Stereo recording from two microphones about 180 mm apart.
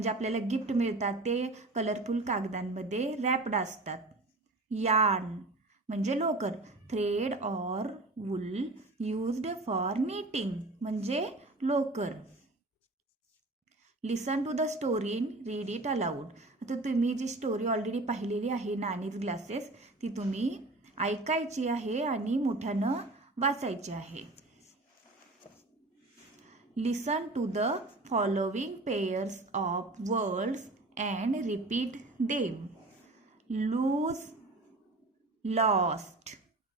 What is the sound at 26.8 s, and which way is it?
A woman's voice, 40° right (ahead or behind).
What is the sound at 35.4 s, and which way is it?
Speech, 35° right (ahead or behind).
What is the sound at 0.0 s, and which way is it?
A woman's voice, 40° right (ahead or behind).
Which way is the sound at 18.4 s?
40° right (ahead or behind).